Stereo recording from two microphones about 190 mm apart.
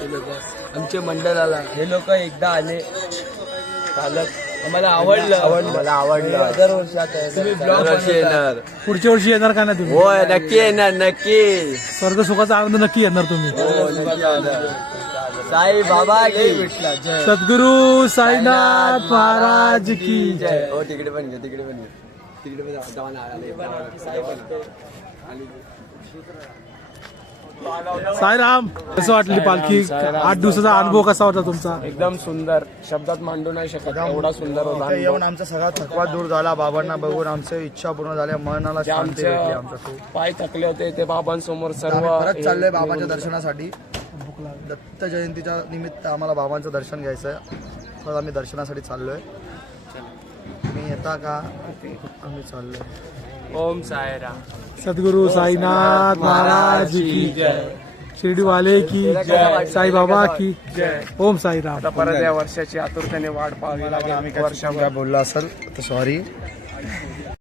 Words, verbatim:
आमच्या मंडळाला हे लोक एकदा आले चालत आम्हाला आवडलं आवडलं मला आवडलं. दर वर्षी आता तुम्ही ब्लॉग येणार पुढच्या वर्षी येणार का ना तुम्ही? होय नक्की येणार नक्की. स्वर्ग सुखाचा आनंद नक्की येणार तुम्ही. साई बाबा की सद्गुरू साईनाथ महाराज की जय. हो तिकडे पण घे तिकडे पण घे तिकडे पण साईराम. कसं वाटली पालखी? आठ दिवसाचा अनुभव कसा होता तुमचा? एकदम सुंदर, शब्दात मांडू नाही शकत एवढा सुंदर होता. येऊन आमचा सगळा थकवा दूर झाला. बाबांना बघून आमच्या इच्छा पूर्ण झाल्या. मनाला शांती भेटली. आमच्या पाय थकले होते ते बाबांसमोर सर्व परत चाललंय बाबांच्या दर्शनासाठी. दत्त जयंतीच्या निमित्त आम्हाला बाबांचं दर्शन घ्यायचं आहे. तर आम्ही दर्शनासाठी चाललोय. तुम्ही येता का? आम्ही चाललोय. ओम साईराम. सद्गुरू साईनाथ महाराज की जय. शिर्डी वाले की जय. साई बाबा की जय. ओम साईराम. आता परत या वर्षाची आतुरतेने वाट पाहावी लागेल. आम्ही वर्षाभर बोललो असेल तर सॉरी.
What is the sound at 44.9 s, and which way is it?
A man's voice, 50° right (ahead or behind).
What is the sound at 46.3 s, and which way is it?
A man's voice, 20° right (ahead or behind).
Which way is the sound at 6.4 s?
15° left (ahead or behind).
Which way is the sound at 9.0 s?
20° left (ahead or behind).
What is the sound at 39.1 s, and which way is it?
A man's voice, 45° left (ahead or behind).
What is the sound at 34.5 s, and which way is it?
A man's voice, 15° left (ahead or behind).